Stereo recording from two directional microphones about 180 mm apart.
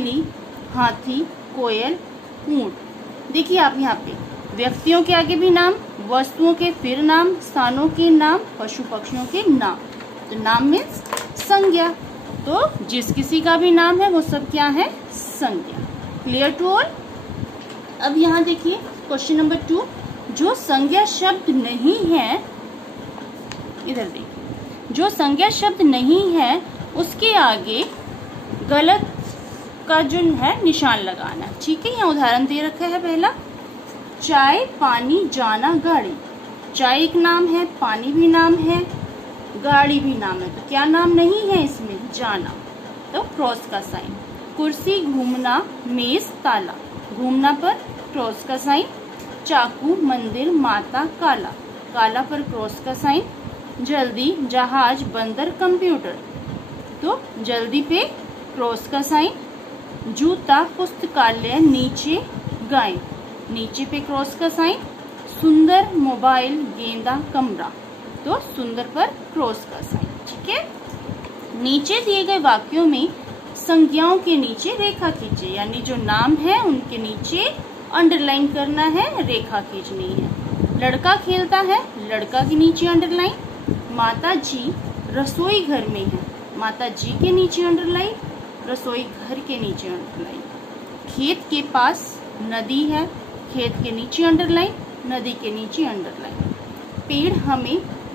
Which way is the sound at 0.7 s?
15° right (ahead or behind).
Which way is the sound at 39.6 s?
10° right (ahead or behind).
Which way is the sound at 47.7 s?
10° right (ahead or behind).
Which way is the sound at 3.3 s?
15° right (ahead or behind).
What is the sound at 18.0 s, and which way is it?
A woman's voice, 20° right (ahead or behind).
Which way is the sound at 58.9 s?
10° right (ahead or behind).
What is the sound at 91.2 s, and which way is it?
A woman's voice, 5° right (ahead or behind).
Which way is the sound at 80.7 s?
5° right (ahead or behind).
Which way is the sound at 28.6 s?
5° left (ahead or behind).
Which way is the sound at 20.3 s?
20° right (ahead or behind).